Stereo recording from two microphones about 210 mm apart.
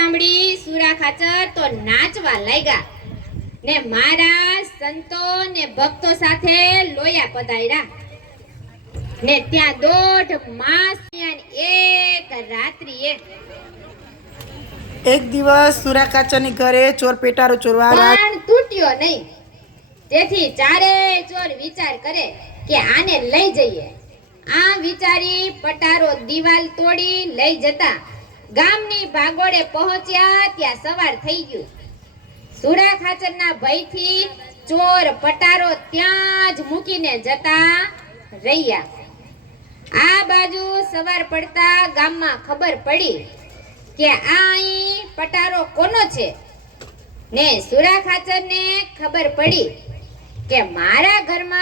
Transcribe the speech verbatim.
સાંભળી સુરા ખાચર તો નાચવા લાગ્યા ને મારા સંતો ને ભક્તો સાથે લોયા પધાર્યા ને ત્યાં દોઢ માસ એક રાત્રિએ એક દિવસ સુરા ખાચરની ઘરે ચોર પેટારો ચોરવા પણ તૂટ્યો નહીં. તેથી ચારે ચોર વિચાર કરે કે આને લઈ જઈએ. આ વિચારી પટારો દીવાલ તોડી લઈ જતા ગામની ભાગોળે પહોંચ્યા ત્યાં સવાર થઈ ગયું. સુરા ખાચરના ભયથી ચોર પટારો ત્યાં જ મૂકીને જતા રહ્યા. આ બાજુ સવાર પડતા ગામમાં ખબર પડી કે આ અહીં પટારો કોનો છે ને સુરા ખાચરને ખબર પડી કે મારા ઘરમાં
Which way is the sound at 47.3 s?
45° left (ahead or behind).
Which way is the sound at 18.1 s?
45° left (ahead or behind).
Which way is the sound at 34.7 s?
45° left (ahead or behind).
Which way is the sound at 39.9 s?
45° left (ahead or behind).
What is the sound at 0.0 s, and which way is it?
Child singing, 50° left (ahead or behind).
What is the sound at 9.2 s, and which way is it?
A woman's voice, 50° left (ahead or behind).